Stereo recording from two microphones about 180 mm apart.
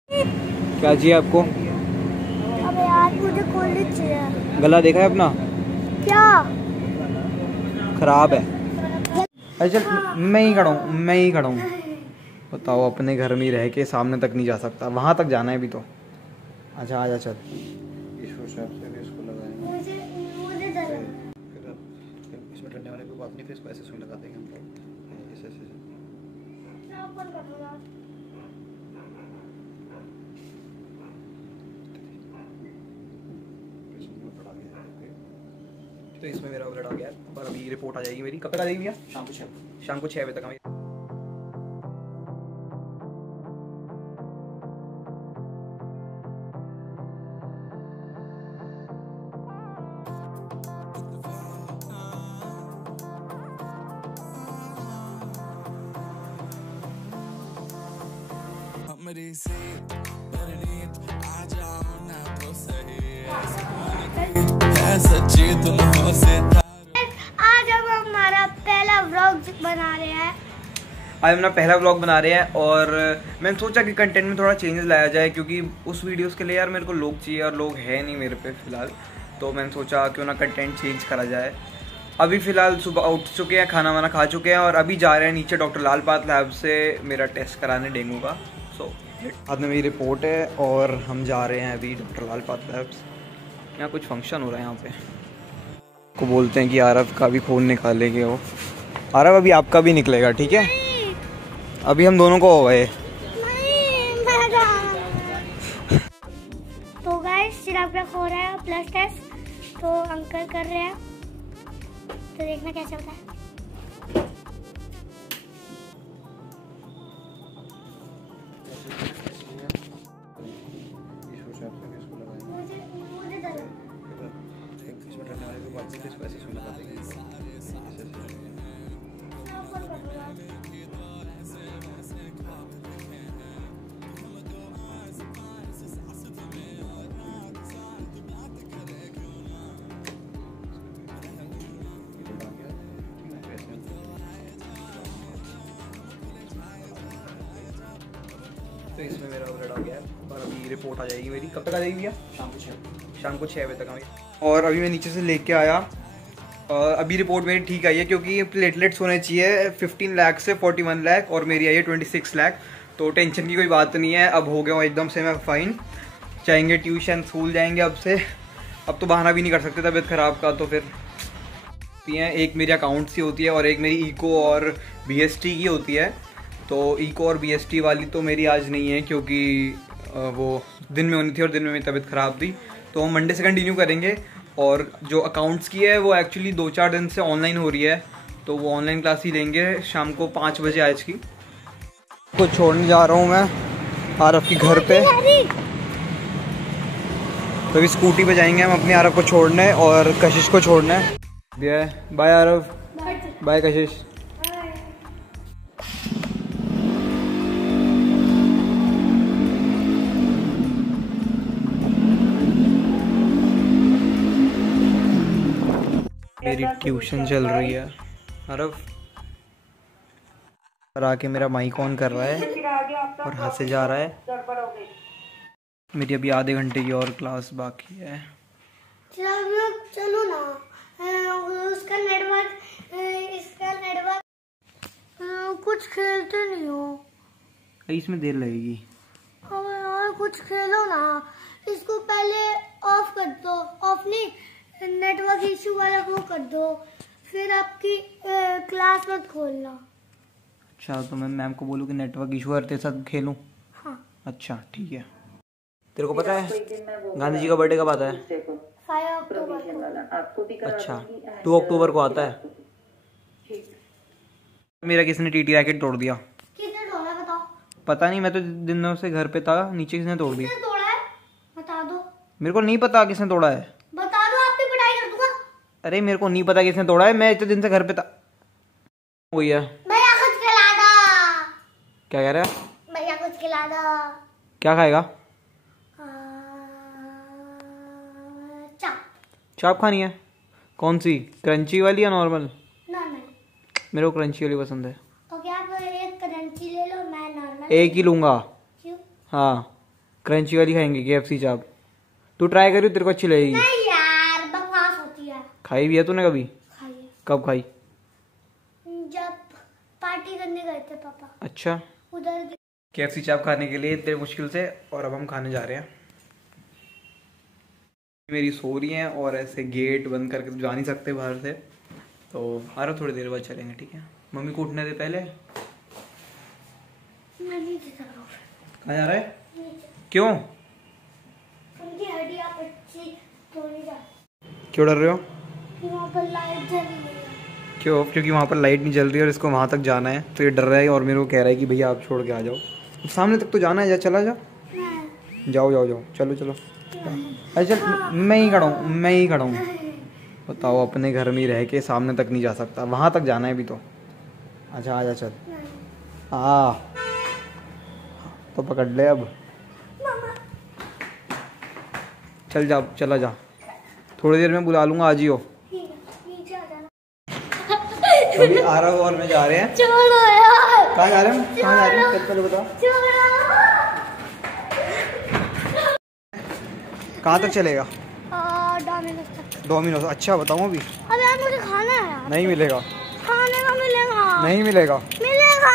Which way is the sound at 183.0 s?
15° left (ahead or behind).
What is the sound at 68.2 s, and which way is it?
Child singing, 5° left (ahead or behind).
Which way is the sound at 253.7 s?
10° left (ahead or behind).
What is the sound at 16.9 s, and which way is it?
Speech, 25° right (ahead or behind).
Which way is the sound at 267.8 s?
5° left (ahead or behind).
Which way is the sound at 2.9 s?
5° left (ahead or behind).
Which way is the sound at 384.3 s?
15° right (ahead or behind).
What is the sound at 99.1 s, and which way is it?
Speech, 15° left (ahead or behind).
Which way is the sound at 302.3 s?
5° left (ahead or behind).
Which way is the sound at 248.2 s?
15° left (ahead or behind).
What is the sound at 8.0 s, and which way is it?
Speech, centre (ahead or behind).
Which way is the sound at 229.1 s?
35° left (ahead or behind).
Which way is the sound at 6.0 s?
20° left (ahead or behind).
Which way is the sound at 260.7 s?
5° left (ahead or behind).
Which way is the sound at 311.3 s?
Centre (ahead or behind).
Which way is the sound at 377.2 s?
10° right (ahead or behind).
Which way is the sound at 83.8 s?
10° left (ahead or behind).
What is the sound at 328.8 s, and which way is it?
Speech, 55° right (ahead or behind).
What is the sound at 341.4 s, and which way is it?
A man's voice, 25° right (ahead or behind).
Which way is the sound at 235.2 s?
5° left (ahead or behind).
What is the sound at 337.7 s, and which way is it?
Speech, 5° left (ahead or behind).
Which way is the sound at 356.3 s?
25° right (ahead or behind).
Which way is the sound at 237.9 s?
10° right (ahead or behind).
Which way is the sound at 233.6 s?
35° left (ahead or behind).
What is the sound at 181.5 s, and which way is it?
Speech, 5° left (ahead or behind).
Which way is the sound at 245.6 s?
40° left (ahead or behind).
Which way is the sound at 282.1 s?
Centre (ahead or behind).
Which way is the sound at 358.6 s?
15° right (ahead or behind).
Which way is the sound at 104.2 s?
15° left (ahead or behind).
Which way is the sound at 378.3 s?
15° left (ahead or behind).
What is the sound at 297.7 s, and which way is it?
Speech, 5° left (ahead or behind).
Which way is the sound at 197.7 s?
15° left (ahead or behind).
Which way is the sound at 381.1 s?
20° left (ahead or behind).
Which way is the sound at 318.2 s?
Centre (ahead or behind).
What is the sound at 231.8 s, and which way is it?
Child singing, 35° left (ahead or behind).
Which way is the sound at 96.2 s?
20° right (ahead or behind).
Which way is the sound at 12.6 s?
Centre (ahead or behind).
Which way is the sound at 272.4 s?
5° left (ahead or behind).